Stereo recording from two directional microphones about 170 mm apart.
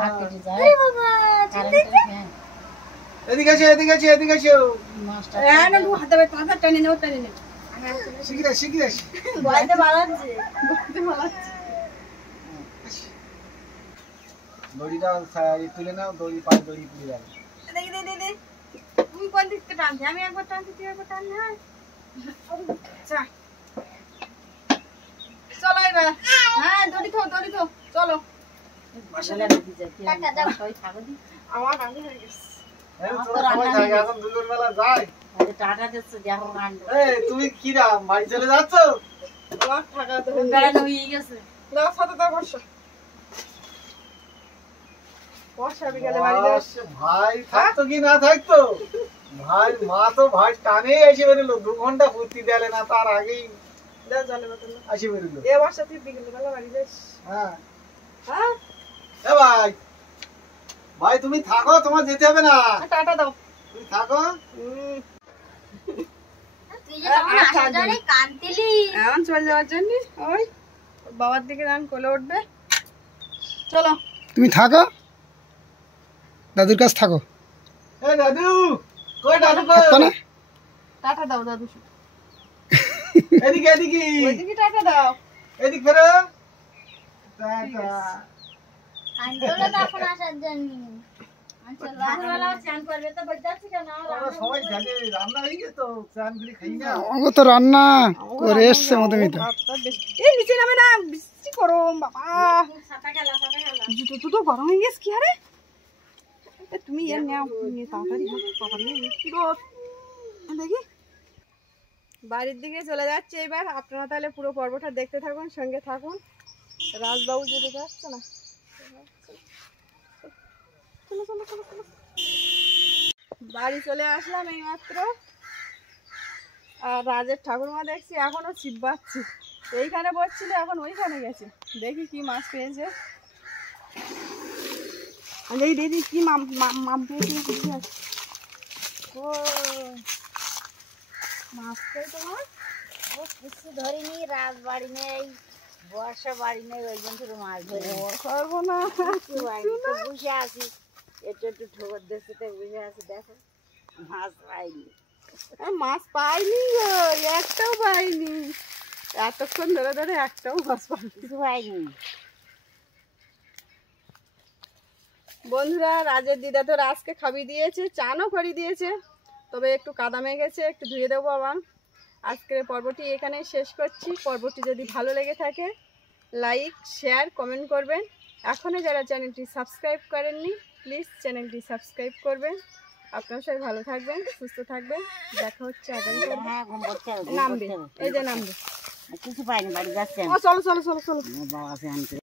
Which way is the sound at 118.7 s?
10° right (ahead or behind).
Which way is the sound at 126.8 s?
20° right (ahead or behind).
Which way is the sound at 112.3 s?
25° right (ahead or behind).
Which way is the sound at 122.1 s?
10° right (ahead or behind).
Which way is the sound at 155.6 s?
15° right (ahead or behind).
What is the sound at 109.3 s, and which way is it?
Speech, 25° right (ahead or behind).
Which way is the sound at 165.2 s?
25° right (ahead or behind).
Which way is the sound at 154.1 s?
25° right (ahead or behind).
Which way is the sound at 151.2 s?
30° right (ahead or behind).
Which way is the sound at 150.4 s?
15° right (ahead or behind).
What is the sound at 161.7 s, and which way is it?
Speech, 45° right (ahead or behind).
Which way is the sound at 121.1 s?
40° right (ahead or behind).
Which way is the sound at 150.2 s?
30° right (ahead or behind).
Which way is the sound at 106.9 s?
25° right (ahead or behind).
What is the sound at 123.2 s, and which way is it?
Speech, 20° right (ahead or behind).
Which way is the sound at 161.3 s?
35° right (ahead or behind).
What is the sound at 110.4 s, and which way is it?
Speech, 35° right (ahead or behind).